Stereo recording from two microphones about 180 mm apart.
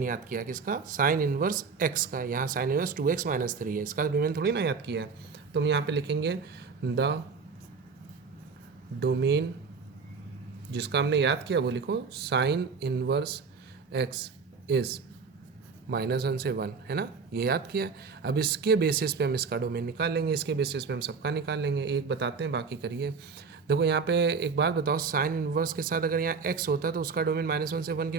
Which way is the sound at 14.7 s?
65° right (ahead or behind).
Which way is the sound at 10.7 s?
70° right (ahead or behind).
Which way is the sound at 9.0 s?
70° right (ahead or behind).